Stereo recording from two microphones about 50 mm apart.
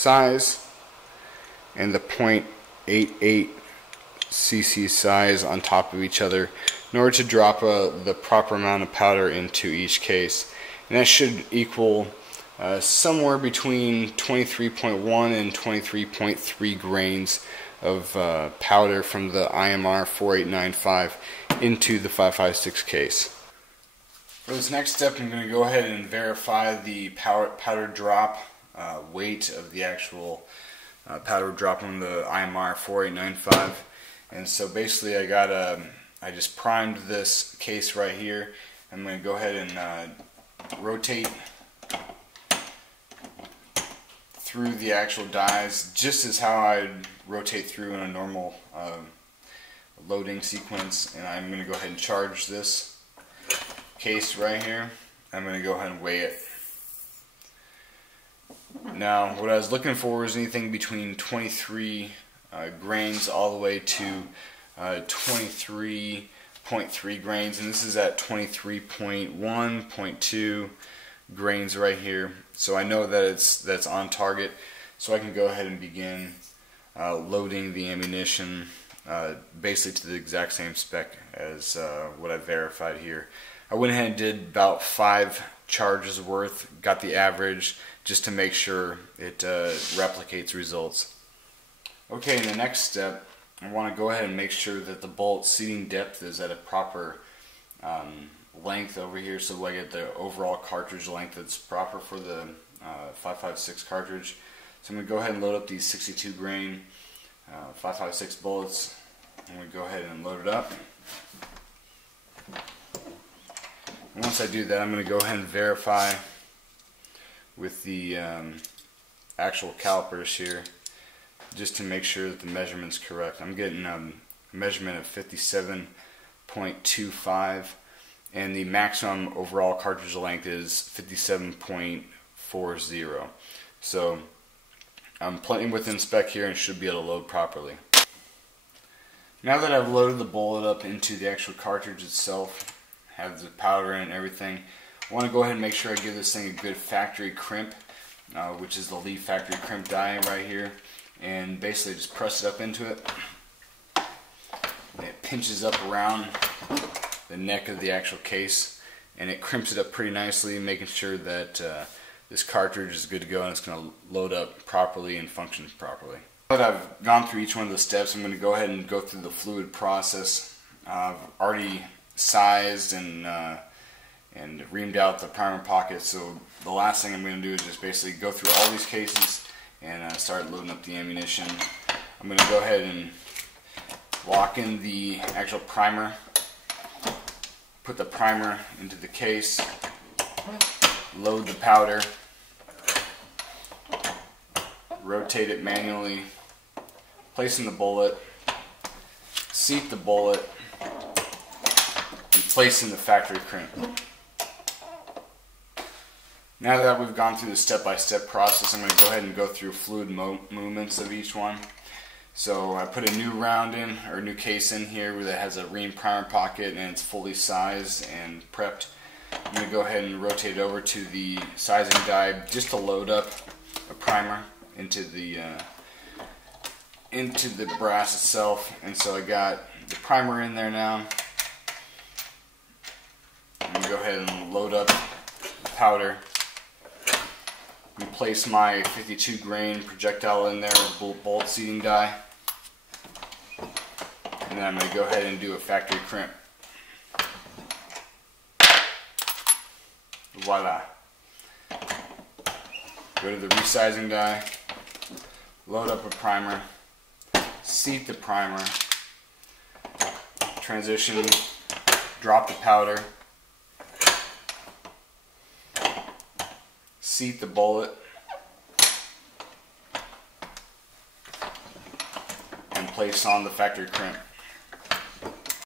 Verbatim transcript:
size and the point eight eight C C size on top of each other in order to drop a, the proper amount of powder into each case. And that should equal uh, somewhere between twenty-three point one and twenty-three point three grains of uh, powder from the I M R four eight nine five into the five five six case. For this next step, I'm going to go ahead and verify the powder, powder drop uh, weight of the actual uh, powder drop on the I M R four eight nine five. And so basically I got a, I just primed this case right here. I'm going to go ahead and uh, rotate through the actual dies just as how I'd rotate through in a normal uh, loading sequence. And I'm going to go ahead and charge this case right here. I'm going to go ahead and weigh it. Now what I was looking for was anything between twenty-three uh, grains all the way to uh, twenty-three point three grains, and this is at twenty-three point one, point two grains right here. So I know that it's that's on target, so I can go ahead and begin uh, loading the ammunition uh, basically to the exact same spec as uh, what I verified here. I went ahead and did about five charges worth, got the average just to make sure it uh, replicates results. Okay, in the next step, I want to go ahead and make sure that the bolt seating depth is at a proper um, length over here, so I get the overall cartridge length that's proper for the uh, five five six cartridge. So I'm going to go ahead and load up these sixty-two grain uh, five five six bullets. I'm going to go ahead and load it up. And once I do that, I'm going to go ahead and verify with the um, actual calipers here just to make sure that the measurement's correct. I'm getting um, a measurement of fifty-seven point two five, and the maximum overall cartridge length is fifty-seven point four zero. So I'm plenty within spec here and should be able to load properly. Now that I've loaded the bullet up into the actual cartridge itself, have the powder in and everything, I want to go ahead and make sure I give this thing a good factory crimp, uh, which is the Lee factory crimp die right here, and basically just press it up into it. And it pinches up around the neck of the actual case, and it crimps it up pretty nicely, making sure that uh, this cartridge is good to go and it's going to load up properly and function properly. Now that I've gone through each one of the steps, I'm going to go ahead and go through the fluid process. Uh, I've already sized and uh, and reamed out the primer pockets, so the last thing I'm going to do is just basically go through all these cases and uh, start loading up the ammunition. I'm going to go ahead and lock in the actual primer, put the primer into the case, load the powder, rotate it manually, place in the bullet, seat the bullet, and place in the factory crimp. Now that we've gone through the step-by-step process, I'm going to go ahead and go through fluid mo movements of each one. So I put a new round in, or a new case in here that has a ream primer pocket and it's fully sized and prepped. I'm going to go ahead and rotate it over to the sizing die just to load up a primer into the uh, into the brass itself. And so I got the primer in there now. I'm going to go ahead and load up the powder. Place my fifty-two grain projectile in there with bolt seating die, and then I'm going to go ahead and do a factory crimp. Voila. Go to the resizing die, load up a primer, seat the primer, transition, drop the powder, seat the bullet, and place on the factory crimp.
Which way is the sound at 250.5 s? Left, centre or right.
Right.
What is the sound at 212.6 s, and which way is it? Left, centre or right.
Speech, centre.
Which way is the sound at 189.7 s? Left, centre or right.
Centre.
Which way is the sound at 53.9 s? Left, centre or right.
Right.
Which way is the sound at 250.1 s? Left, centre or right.
Centre.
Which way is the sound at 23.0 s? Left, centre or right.
Right.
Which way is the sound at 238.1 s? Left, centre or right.
Right.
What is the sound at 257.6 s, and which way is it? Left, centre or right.
Speech, right.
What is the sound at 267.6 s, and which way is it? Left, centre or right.
Speech, right.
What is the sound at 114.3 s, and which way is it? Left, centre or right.
Speech, right.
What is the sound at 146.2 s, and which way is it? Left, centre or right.
Speech, right.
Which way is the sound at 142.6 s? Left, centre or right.
Centre.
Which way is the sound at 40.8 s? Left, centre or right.
Centre.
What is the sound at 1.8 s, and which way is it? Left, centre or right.
Speech, right.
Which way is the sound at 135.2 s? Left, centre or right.
Right.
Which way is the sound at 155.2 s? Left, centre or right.
Right.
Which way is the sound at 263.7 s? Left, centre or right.
Centre.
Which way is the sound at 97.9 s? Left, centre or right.
Right.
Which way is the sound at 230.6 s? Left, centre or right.
Right.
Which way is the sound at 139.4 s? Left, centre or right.
Right.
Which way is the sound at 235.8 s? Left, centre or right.
Right.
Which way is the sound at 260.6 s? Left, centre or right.
Right.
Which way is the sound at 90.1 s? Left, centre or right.
Right.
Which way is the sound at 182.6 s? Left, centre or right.
Right.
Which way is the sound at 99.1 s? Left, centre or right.
Right.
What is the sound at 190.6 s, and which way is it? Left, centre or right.
Speech, centre.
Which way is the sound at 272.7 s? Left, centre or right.
Centre.